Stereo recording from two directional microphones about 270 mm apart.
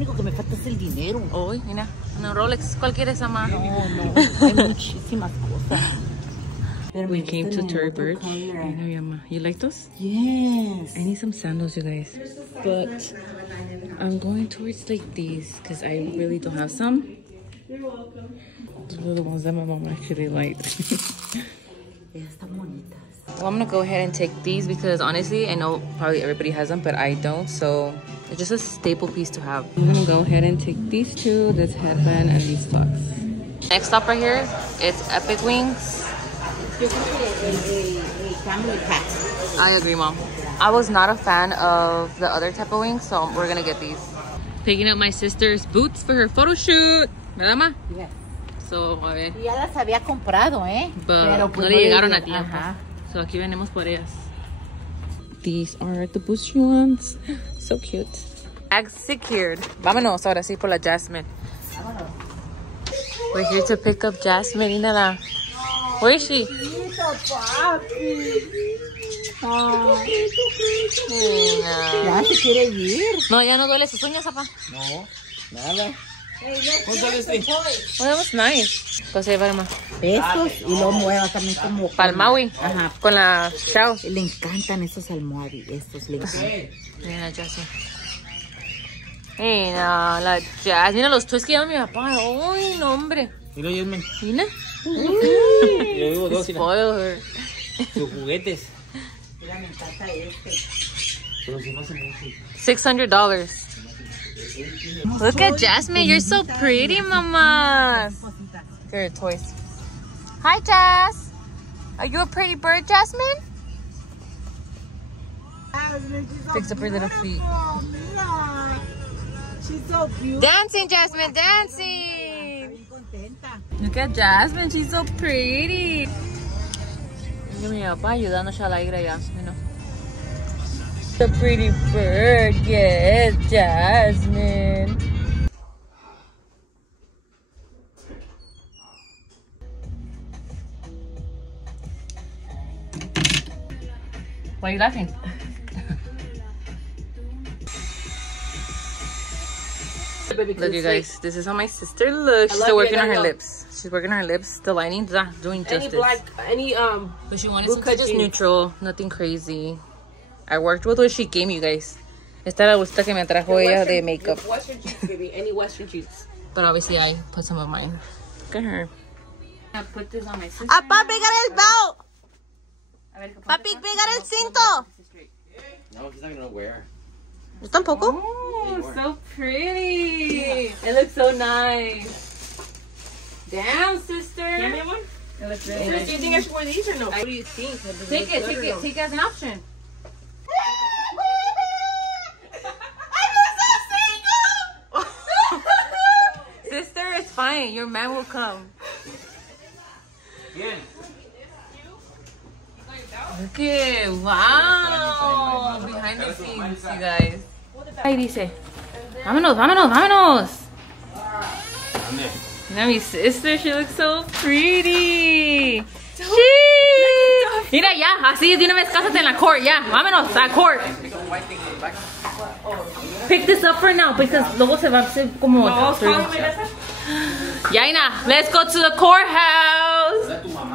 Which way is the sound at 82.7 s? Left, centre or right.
Centre.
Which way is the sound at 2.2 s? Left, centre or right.
Centre.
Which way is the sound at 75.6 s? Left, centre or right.
Centre.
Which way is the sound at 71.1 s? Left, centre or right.
Centre.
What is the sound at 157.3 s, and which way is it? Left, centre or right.
Speech, right.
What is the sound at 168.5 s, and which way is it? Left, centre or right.
Speech, centre.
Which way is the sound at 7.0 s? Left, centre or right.
Centre.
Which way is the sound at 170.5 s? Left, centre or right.
Centre.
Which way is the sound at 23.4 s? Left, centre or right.
Centre.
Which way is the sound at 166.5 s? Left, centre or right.
Centre.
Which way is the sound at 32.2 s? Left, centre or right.
Centre.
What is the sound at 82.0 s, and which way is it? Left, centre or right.
Speech, centre.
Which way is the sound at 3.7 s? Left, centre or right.
Left.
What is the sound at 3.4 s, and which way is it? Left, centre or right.
Speech, left.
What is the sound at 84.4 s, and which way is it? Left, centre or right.
Speech, left.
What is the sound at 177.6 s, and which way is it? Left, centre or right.
Speech, centre.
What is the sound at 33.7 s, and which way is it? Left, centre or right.
Speech, centre.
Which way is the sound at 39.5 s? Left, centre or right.
Centre.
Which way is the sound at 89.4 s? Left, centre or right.
Centre.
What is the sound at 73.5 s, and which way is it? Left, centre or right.
Speech, left.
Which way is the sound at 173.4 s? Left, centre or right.
Centre.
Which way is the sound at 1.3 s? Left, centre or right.
Left.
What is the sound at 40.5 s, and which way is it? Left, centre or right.
A woman's voice, centre.